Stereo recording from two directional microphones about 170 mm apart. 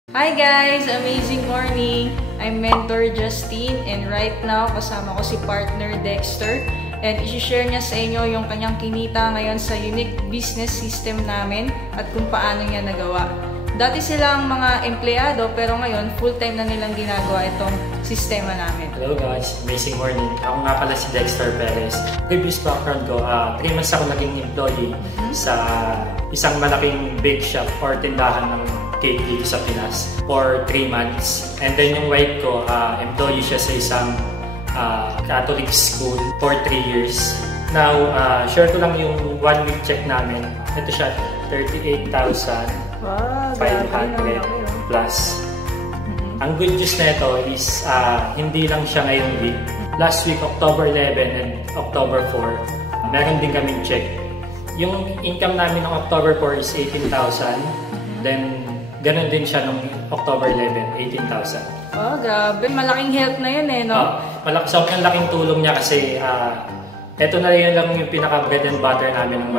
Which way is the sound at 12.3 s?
5° left (ahead or behind).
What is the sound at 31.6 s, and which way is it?
A man's voice, 20° right (ahead or behind).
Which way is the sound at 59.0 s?
20° right (ahead or behind).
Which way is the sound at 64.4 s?
20° right (ahead or behind).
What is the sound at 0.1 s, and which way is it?
Speech, 5° left (ahead or behind).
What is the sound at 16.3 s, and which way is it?
Speech, 5° left (ahead or behind).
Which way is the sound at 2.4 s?
5° left (ahead or behind).